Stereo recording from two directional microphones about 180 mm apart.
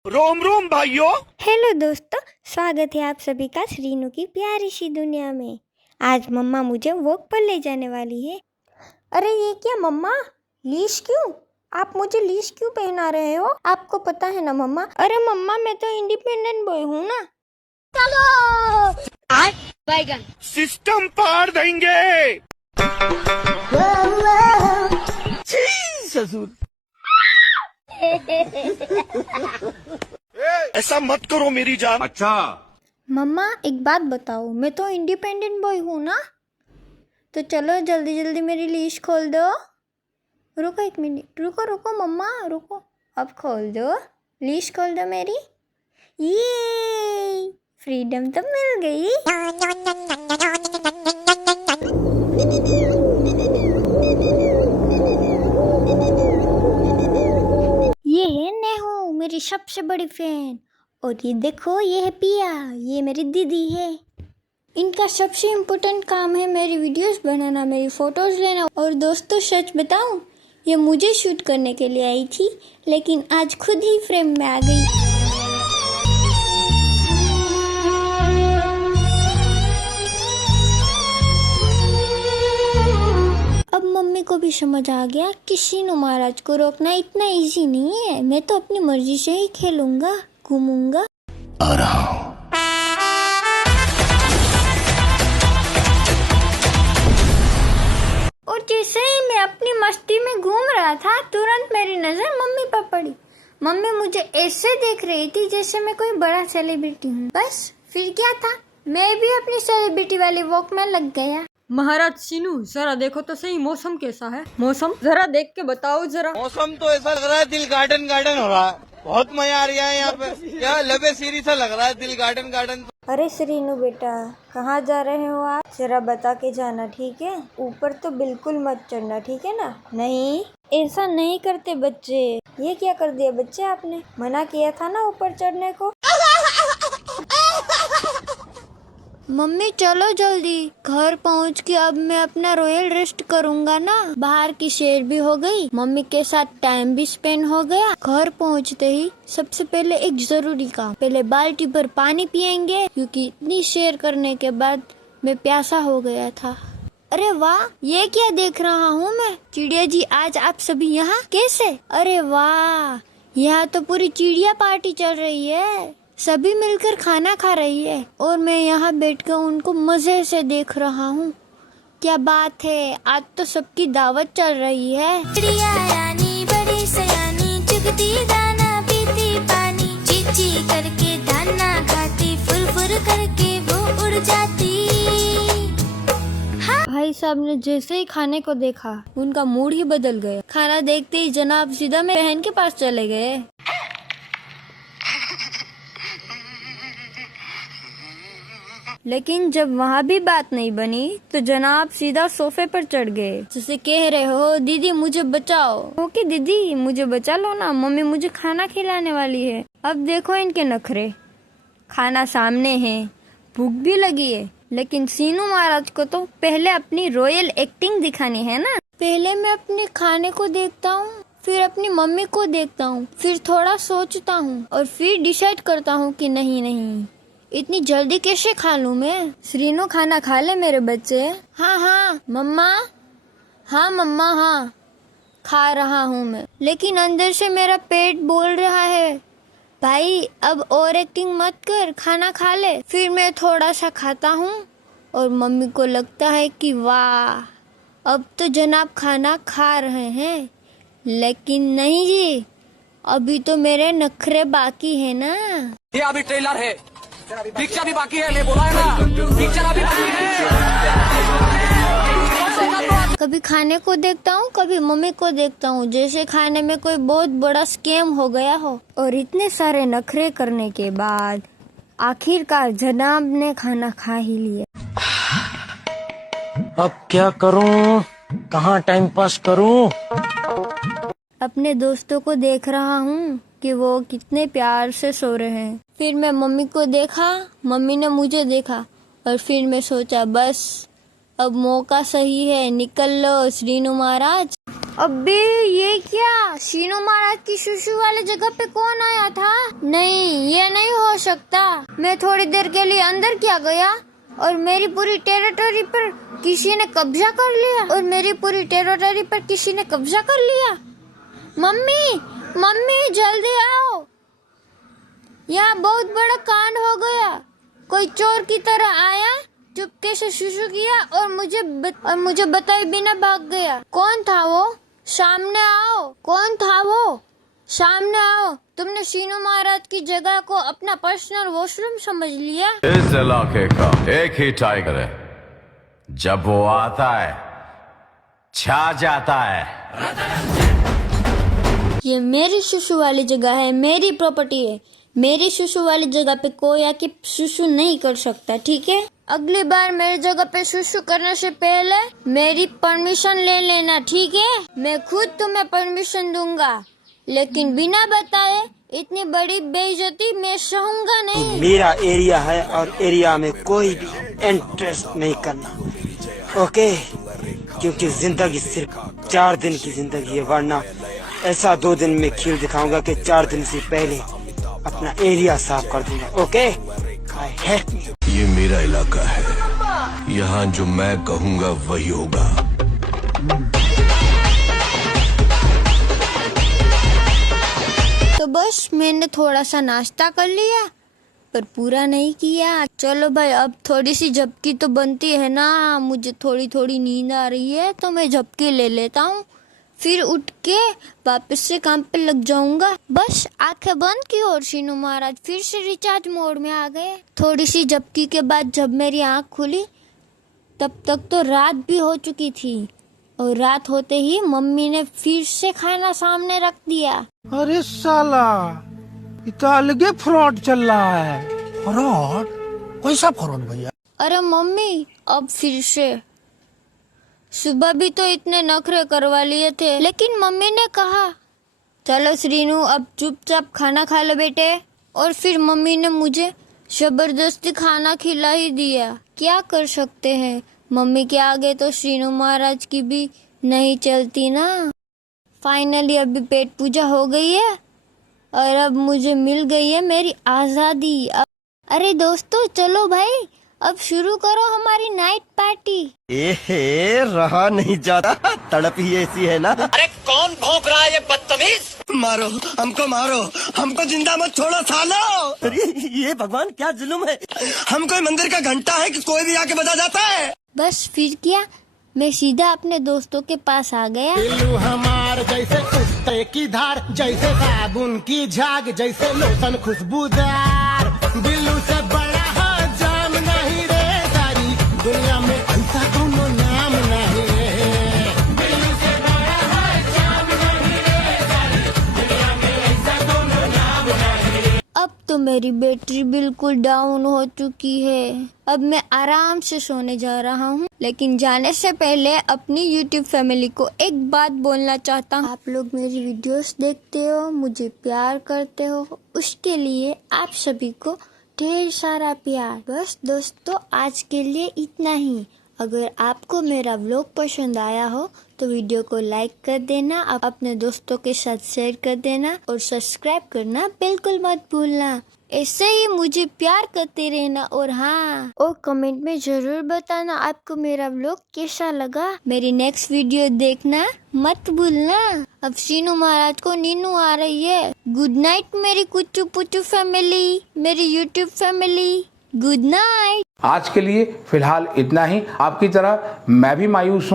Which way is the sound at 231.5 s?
40° right (ahead or behind).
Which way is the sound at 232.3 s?
25° right (ahead or behind).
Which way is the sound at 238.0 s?
40° right (ahead or behind).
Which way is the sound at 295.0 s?
15° right (ahead or behind).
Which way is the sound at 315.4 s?
25° right (ahead or behind).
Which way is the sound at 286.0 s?
30° right (ahead or behind).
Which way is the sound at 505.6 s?
20° right (ahead or behind).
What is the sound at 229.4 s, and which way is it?
Speech, 20° right (ahead or behind).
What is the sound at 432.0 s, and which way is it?
Speech, 40° right (ahead or behind).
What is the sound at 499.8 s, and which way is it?
A woman's voice, 40° right (ahead or behind).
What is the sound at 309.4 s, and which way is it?
A woman's voice, 20° right (ahead or behind).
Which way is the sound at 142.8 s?
40° right (ahead or behind).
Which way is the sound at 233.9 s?
20° right (ahead or behind).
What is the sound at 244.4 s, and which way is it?
A woman's voice, 30° right (ahead or behind).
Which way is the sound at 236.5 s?
45° right (ahead or behind).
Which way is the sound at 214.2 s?
15° right (ahead or behind).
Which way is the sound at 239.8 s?
45° right (ahead or behind).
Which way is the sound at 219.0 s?
35° right (ahead or behind).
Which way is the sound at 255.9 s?
Centre (ahead or behind).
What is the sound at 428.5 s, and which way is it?
Speech, 50° right (ahead or behind).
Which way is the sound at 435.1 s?
55° right (ahead or behind).